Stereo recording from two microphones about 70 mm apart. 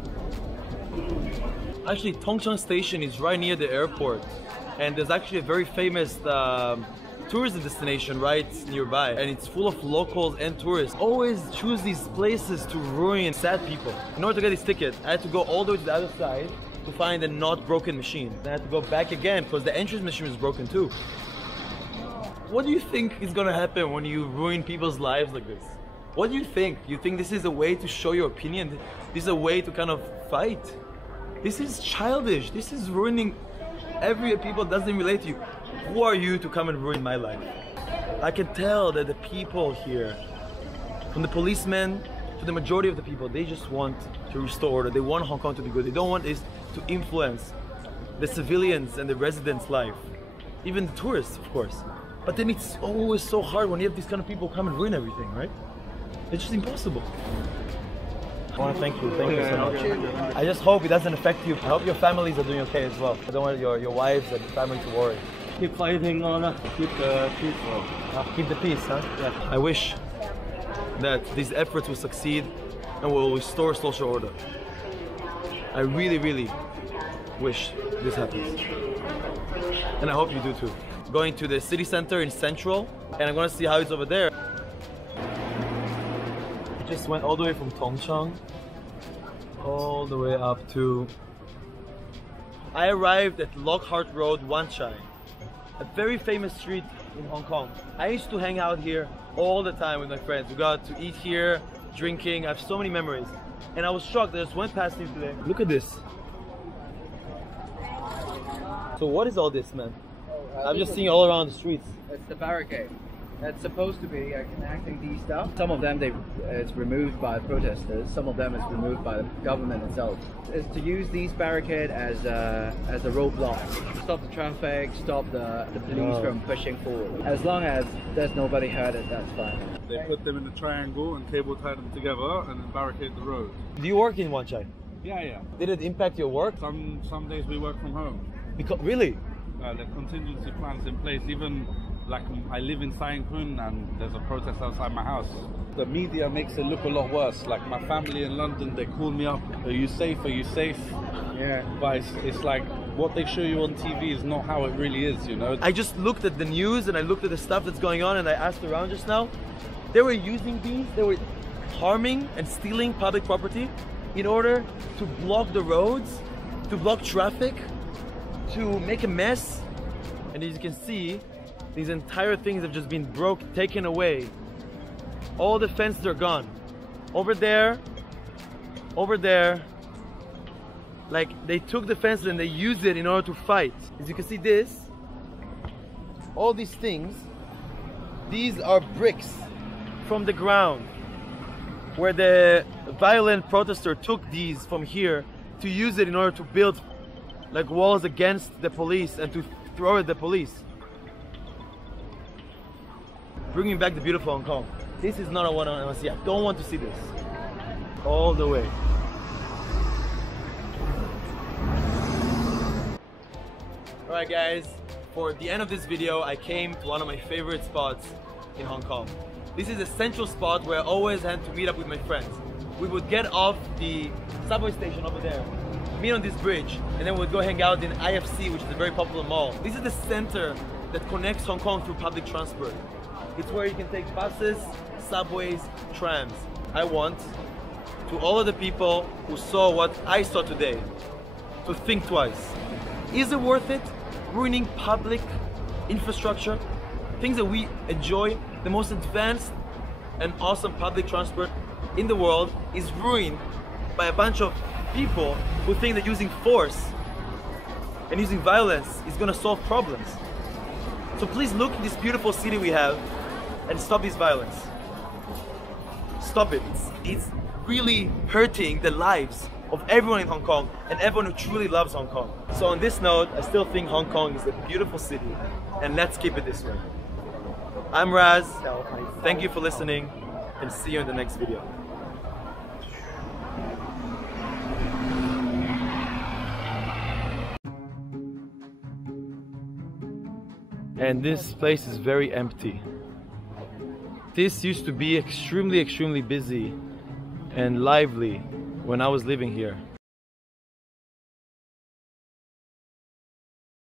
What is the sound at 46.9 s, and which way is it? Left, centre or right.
Speech, centre.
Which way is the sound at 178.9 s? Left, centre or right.
Centre.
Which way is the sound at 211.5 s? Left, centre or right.
Left.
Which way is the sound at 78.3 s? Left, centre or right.
Left.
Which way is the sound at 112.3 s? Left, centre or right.
Centre.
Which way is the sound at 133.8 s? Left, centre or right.
Centre.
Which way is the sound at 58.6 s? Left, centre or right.
Centre.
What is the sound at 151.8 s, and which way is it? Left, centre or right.
Speech, centre.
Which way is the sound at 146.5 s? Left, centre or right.
Left.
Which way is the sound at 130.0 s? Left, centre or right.
Right.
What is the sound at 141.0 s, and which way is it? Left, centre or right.
Speech, right.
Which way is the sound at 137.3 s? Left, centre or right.
Centre.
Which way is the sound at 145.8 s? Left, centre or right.
Left.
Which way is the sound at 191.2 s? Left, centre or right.
Left.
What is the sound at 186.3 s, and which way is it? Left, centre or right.
Speech, centre.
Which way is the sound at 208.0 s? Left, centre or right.
Left.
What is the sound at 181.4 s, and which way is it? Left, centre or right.
Speech, centre.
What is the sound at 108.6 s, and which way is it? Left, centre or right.
Speech, right.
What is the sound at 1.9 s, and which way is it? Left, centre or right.
Speech, centre.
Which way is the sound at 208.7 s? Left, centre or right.
Left.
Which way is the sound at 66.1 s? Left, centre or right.
Right.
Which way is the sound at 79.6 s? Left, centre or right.
Left.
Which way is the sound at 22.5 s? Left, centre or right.
Centre.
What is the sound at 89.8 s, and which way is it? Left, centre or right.
Speech, centre.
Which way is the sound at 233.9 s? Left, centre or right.
Centre.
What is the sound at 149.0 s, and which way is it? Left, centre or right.
Speech, centre.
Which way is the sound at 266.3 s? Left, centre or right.
Centre.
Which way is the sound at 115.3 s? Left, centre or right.
Right.